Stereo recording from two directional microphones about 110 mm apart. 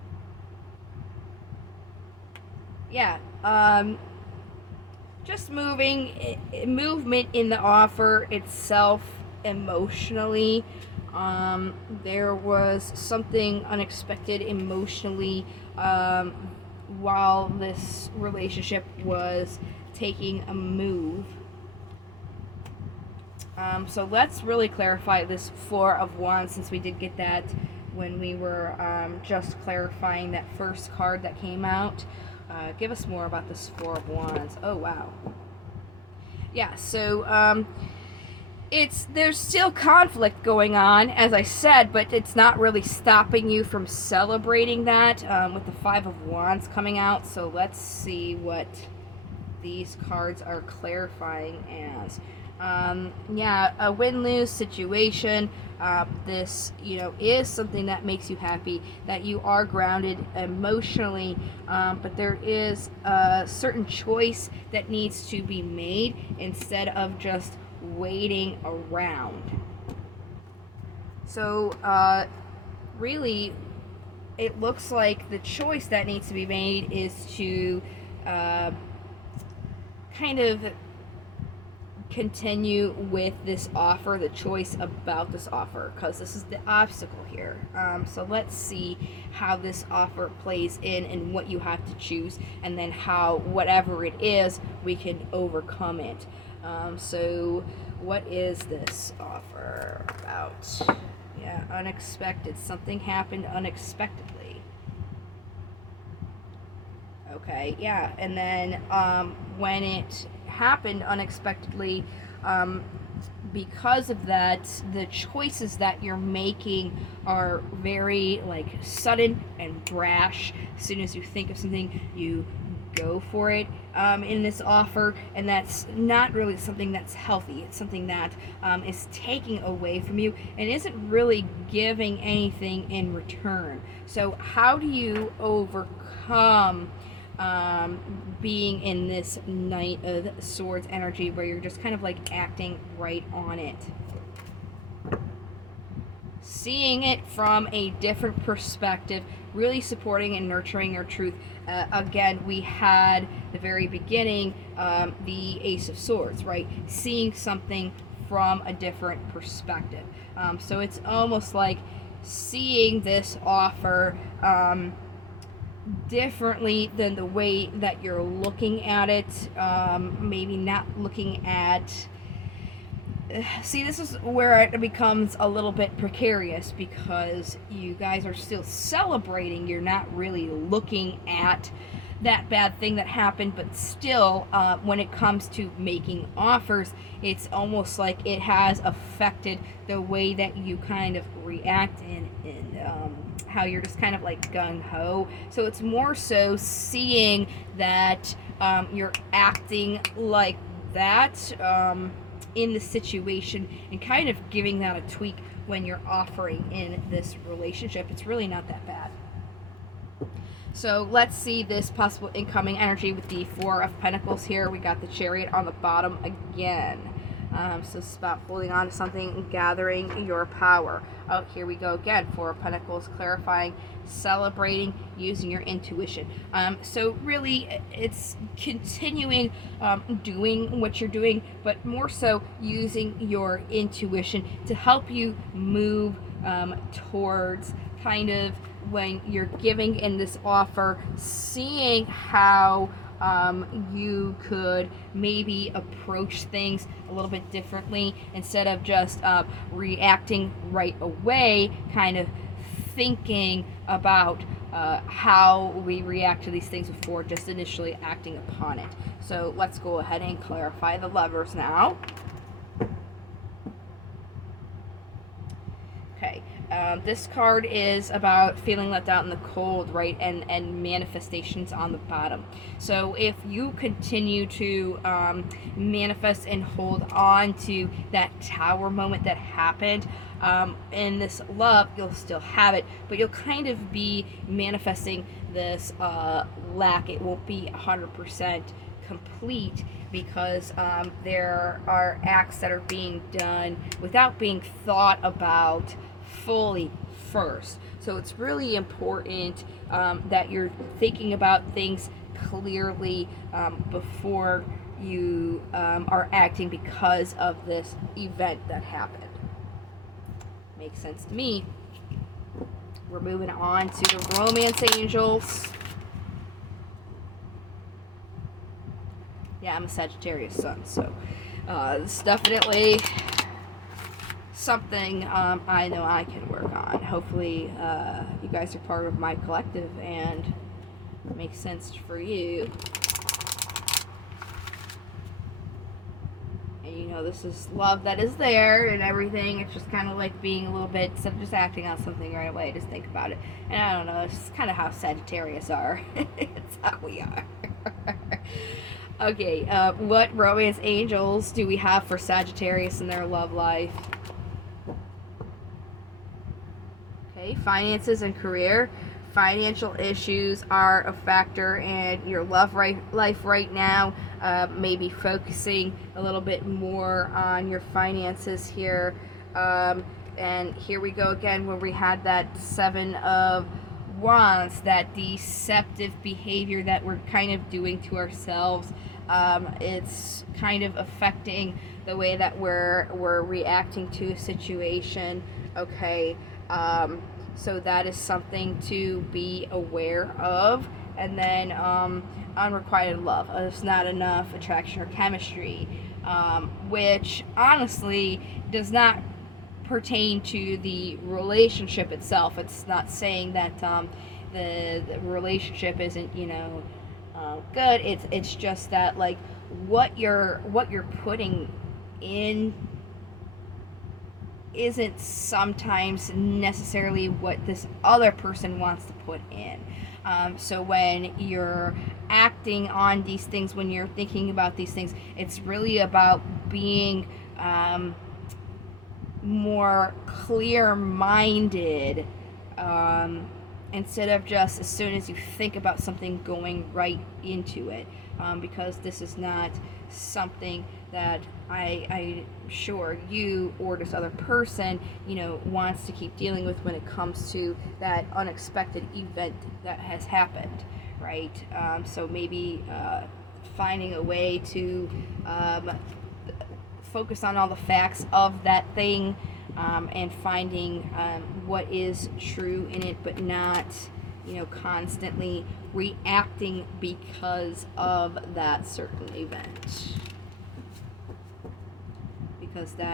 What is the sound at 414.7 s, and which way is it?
A woman's voice, 65° left (ahead or behind).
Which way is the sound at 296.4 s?
80° left.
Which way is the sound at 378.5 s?
55° left (ahead or behind).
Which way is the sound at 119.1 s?
70° left (ahead or behind).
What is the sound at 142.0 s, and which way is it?
A woman's voice, 60° left (ahead or behind).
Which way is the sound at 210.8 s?
50° left (ahead or behind).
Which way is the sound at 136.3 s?
60° left (ahead or behind).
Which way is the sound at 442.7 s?
65° left (ahead or behind).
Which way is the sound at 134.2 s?
50° left (ahead or behind).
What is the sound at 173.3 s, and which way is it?
A woman's voice, 60° left (ahead or behind).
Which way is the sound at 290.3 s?
90° left.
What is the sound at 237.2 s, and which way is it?
A woman's voice, 60° left (ahead or behind).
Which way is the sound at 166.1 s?
70° left (ahead or behind).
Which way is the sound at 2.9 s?
60° left (ahead or behind).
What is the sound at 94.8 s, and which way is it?
Speech, 60° left (ahead or behind).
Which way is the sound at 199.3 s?
65° left (ahead or behind).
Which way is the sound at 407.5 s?
60° left (ahead or behind).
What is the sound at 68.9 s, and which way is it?
Speech, 80° left.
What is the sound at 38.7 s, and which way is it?
A woman's voice, 45° left (ahead or behind).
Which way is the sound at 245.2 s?
70° left (ahead or behind).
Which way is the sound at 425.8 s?
65° left (ahead or behind).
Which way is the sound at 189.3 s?
60° left (ahead or behind).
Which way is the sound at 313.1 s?
55° left (ahead or behind).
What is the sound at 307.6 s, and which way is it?
Speech, 50° left (ahead or behind).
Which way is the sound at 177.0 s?
70° left (ahead or behind).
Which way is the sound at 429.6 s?
70° left (ahead or behind).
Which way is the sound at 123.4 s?
75° left (ahead or behind).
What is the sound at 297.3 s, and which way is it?
Speech, 60° left (ahead or behind).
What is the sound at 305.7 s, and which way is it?
Speech, 70° left (ahead or behind).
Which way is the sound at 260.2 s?
55° left (ahead or behind).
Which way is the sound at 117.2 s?
60° left (ahead or behind).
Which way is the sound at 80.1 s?
65° left (ahead or behind).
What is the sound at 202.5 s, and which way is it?
Speech, 60° left (ahead or behind).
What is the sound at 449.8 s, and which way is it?
Speech, 55° left (ahead or behind).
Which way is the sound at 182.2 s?
55° left (ahead or behind).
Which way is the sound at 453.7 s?
75° left (ahead or behind).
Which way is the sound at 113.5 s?
45° left (ahead or behind).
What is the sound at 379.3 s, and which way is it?
A woman's voice, 45° left (ahead or behind).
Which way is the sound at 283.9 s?
65° left (ahead or behind).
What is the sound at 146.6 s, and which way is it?
A woman's voice, 60° left (ahead or behind).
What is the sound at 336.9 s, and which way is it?
A woman's voice, 55° left (ahead or behind).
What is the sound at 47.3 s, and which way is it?
Speech, 55° left (ahead or behind).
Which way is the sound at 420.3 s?
70° left (ahead or behind).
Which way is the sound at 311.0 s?
50° left (ahead or behind).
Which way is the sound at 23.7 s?
75° left (ahead or behind).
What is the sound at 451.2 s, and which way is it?
Speech, 70° left (ahead or behind).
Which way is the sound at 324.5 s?
50° left (ahead or behind).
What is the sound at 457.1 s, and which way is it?
Speech, 65° left (ahead or behind).